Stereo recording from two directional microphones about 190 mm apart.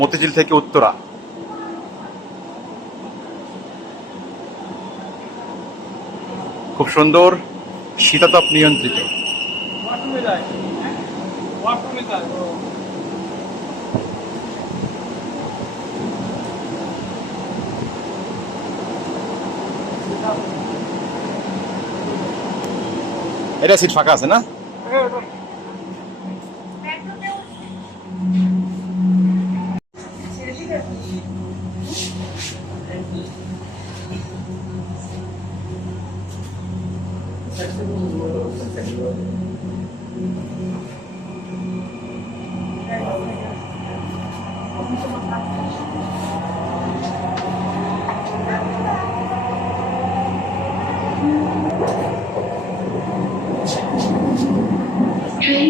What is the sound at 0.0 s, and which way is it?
Speech, 20° right (ahead or behind).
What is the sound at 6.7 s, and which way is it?
A man's voice, 15° right (ahead or behind).